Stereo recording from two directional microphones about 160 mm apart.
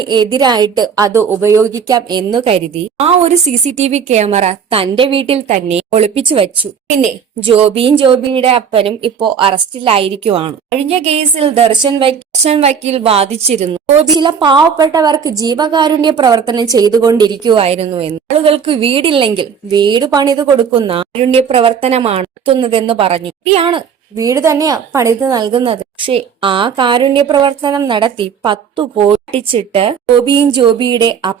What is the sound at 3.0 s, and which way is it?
A woman's voice, 45° right (ahead or behind).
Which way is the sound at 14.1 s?
30° right (ahead or behind).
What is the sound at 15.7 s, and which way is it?
A woman's voice, 30° right (ahead or behind).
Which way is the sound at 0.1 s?
30° right (ahead or behind).